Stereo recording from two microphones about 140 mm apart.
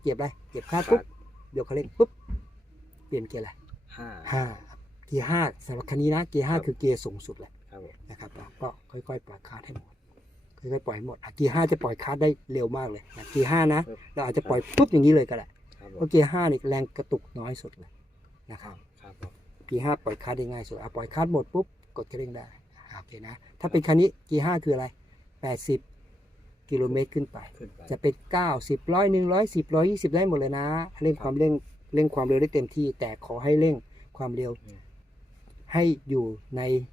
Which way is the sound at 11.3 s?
30° right (ahead or behind).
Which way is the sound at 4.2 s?
25° right (ahead or behind).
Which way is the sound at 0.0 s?
30° right (ahead or behind).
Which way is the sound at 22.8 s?
30° right (ahead or behind).